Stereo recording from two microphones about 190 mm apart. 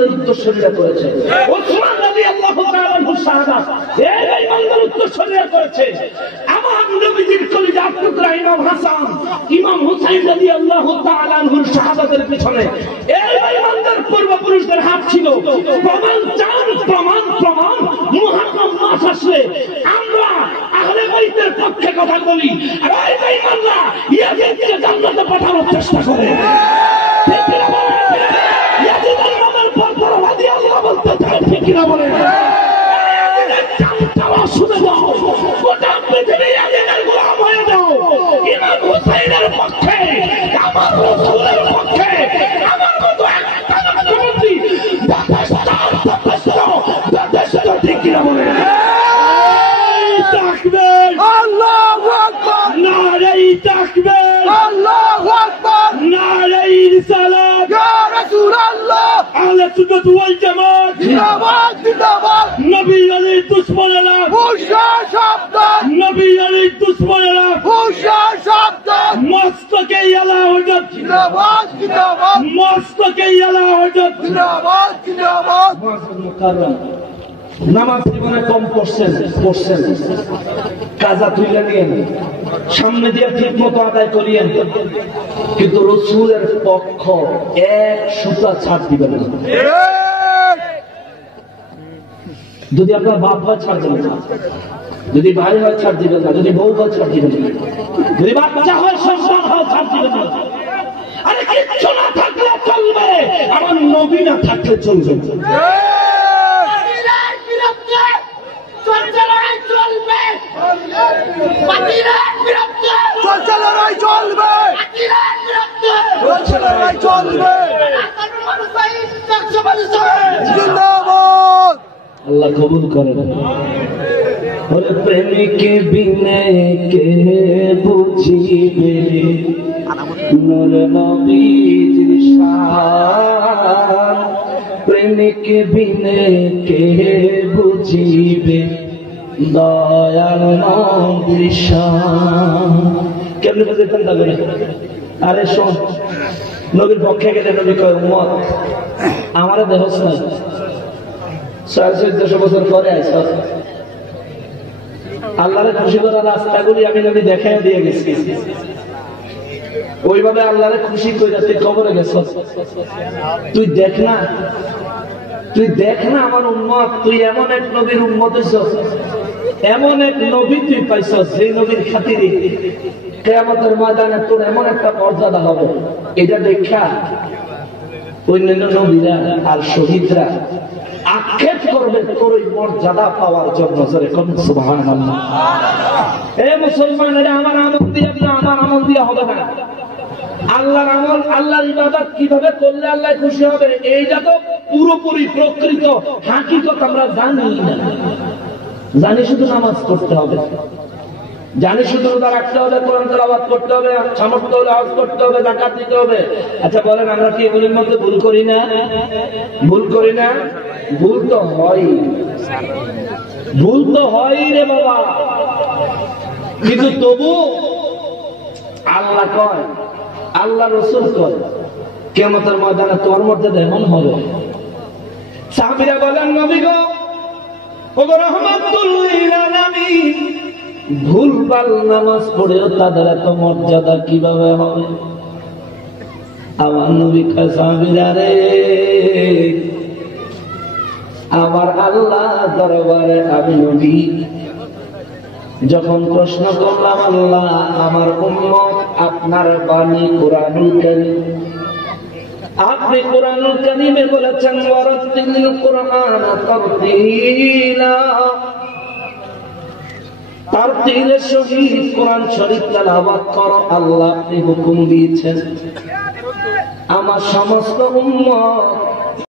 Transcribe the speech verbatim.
উত্তরসূরিরা করেছে। ওসমান রাদিয়াল্লাহু তাআলা আনহু শাহাদাত এই বেঈমানদের উত্তরসূরিরা করেছে। আমার নবীজির কলিজার টুকরা ইমাম হাসান ইমাম হুসাইন রাদিয়াল্লাহু তাআলা আনহুর শাহাদাতের পিছনে এই বেঈমানদের পূর্বপুরুষদের হাত ছিল। প্রমাণ চান, প্রমাণ প্রমাণ মুহররম মাস আসলে আমরা আহলে বাইতের পক্ষে কথা বলি, আর এই বেঈমানরা ইয়াজিদকে জান্নাতে পাঠানোর চেষ্টা করে। ঠিক কিনা বলেন? ইয়াজিদের নামের পরপরবাদী আল্লাহ বলতে চায়, ঠিক কিনা বলেন? ইয়াজিদের চামচাওয়া শুনে যাও, গোটা পৃথিবী ইয়াজিদের গোলাম হয়ে যাও। ইমাম হুসাইনের পক্ষে, আমার রাসূলের পক্ষে আমার মতো একটা রাজনীতি যথেষ্ট যথেষ্ট যথেষ্ট, ঠিক কিনা বলেন? তাকবীর, আল্লাহু আকবার, নারে তাকবীর, আল্লাহু আকবার, নারে রিসালাত, ইয়া রাসূলুল্লাহ, আহলে সুন্নাত ওয়াল জামাত জিন্দাবাদ জিন্দাবাদ। নবী আলীর দুশমনেরা হুঁশিয়ার সাবধান, নবী আলীর দুশমনেরা হুঁশিয়ার সাবধান। মস্তকে আলা হযরত জিন্দাবাদ জিন্দাবাদ, মস্তকে আলা হযরত জিন্দাবাদ জিন্দাবাদ। মুকাররম নামাজ জীবনে কম পড়ছেন পড়ছেন কাজা তুইলা নিয়েন, সামনে দিয়ে ঠিক মতো আদায় করিয়েন, কিন্তু রাসূলের পক্ষ এক সুতা ছাড় দিবেন না। যদি আপনার বাপ হয় ছাড় দিবেন না, যদি ভাই হয় ছাড় দিবেন না, যদি বউ হয় ছাড় দিবেন না, যদি বাচ্চা হয় সন্তান হয় ছাড় দিবেন না। আরে কিচ্ছু না থাকলে চলবে, আমার নবী না থাকলে চলবে। আল্লাহ কবুল করেন। প্রেমিকে বিনে কে বুঝিবে নূর নবীজির শান, প্রেমিকে বিনে কে বুঝিবে দয়াল নবীর শান। কেমনে বুঝে চিন্তা করে? আরে শোন, নবীর পক্ষে গেলে নবী কয় উম্মত আমারে দেহস নাই, সাড়ে চোদ্দশো বছর পরে আইস, আল্লাহরে খুশি করার রাস্তাগুলি আমি নবী দেখাই দিয়ে গেছি। ওইভাবে আল্লাহরে খুশি করে তুই কবরে গেছ, তুই দেখ না, তুই দেখ না আমার উম্মত, তুই এমন এক নবীর উম্মত হইছ, এমন এক নবী তুই পাইছ যে নবীর খাতিরে কিয়ামতের ময়দানে তোর এমন একটা মর্যাদা হবে। এটা দেখা অন্যান্য নবীরা আর শহীদরা আক্ষেপ করবে তোর ওই মর্যাদা পাওয়ার জন্য। সুবহানাল্লাহ। এ মুসলমান, এটা আমার আমল দিয়ে আমার আমল দিয়ে হবে না। আল্লাহর আমল, আল্লাহর ইবাদত কিভাবে করলে আল্লাহ খুশি হবে, এইটা তো পুরোপুরি প্রকৃত হাকিকত আমরা জানি না। জানি শুধু নামাজ পড়তে হবে, জানি শুধু রোজা রাখতে হবে, কোরআন তেলাওয়াত করতে হবে, সামর্থ্য হলে হজ করতে হবে, যাকাত দিতে হবে। আচ্ছা বলেন, আমরা কি এগুলির মধ্যে ভুল করি না? ভুল করি না? ভুল তো হয়, ভুল তো হয় রে বাবা। কিন্তু তবু আল্লাহ কয়, আল্লাহ রাসূল কয়, কিয়ামতের ময়দানে তোর মর্যাদা এমন হবে। সাহাবীরা বলেন, নবী গো, ওগো রাহমাতুল লিল আলামিন, ভুলভাল নামাজ পড়েও তাদের এত মর্যাদা কিভাবে হবে? আমার নবী কয়, সাহাবীরা রে, আমার আল্লাহ দরবারে আমি নবী যখন প্রশ্ন করলাম, আল্লাহ আমার উম্মত আপনার বাণী কুরআনুল কারীম, আপনি কুরআনুল কারীমে বলেছেন ওয়ারাতিল কুরআন তারতিলা, তারতিলের সহিত কোরআন শরীফ তেলাওয়াত করো, আল্লাহ আপনি হুকুম দিয়েছেন। আমার সমস্ত উম্মত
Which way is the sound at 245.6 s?
45° left (ahead or behind).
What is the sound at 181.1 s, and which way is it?
A man's voice, 40° left (ahead or behind).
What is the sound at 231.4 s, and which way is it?
A man's voice, 40° left (ahead or behind).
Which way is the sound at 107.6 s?
Centre (ahead or behind).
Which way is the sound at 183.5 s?
40° left (ahead or behind).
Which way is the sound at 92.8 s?
45° left (ahead or behind).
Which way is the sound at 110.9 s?
25° left (ahead or behind).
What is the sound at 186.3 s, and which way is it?
A man's voice, 45° left (ahead or behind).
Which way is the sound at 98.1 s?
45° left (ahead or behind).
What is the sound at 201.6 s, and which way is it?
A man's voice, 45° left (ahead or behind).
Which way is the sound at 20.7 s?
45° left (ahead or behind).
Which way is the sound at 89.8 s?
15° right (ahead or behind).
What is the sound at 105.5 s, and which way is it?
Crowd, 10° right (ahead or behind).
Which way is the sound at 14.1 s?
45° left (ahead or behind).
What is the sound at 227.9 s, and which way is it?
A man's voice, 40° left (ahead or behind).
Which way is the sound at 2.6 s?
40° left (ahead or behind).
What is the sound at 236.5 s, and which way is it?
A man's voice, 45° left (ahead or behind).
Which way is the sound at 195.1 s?
45° left (ahead or behind).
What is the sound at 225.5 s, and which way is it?
A man's voice, 45° left (ahead or behind).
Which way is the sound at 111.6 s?
Centre (ahead or behind).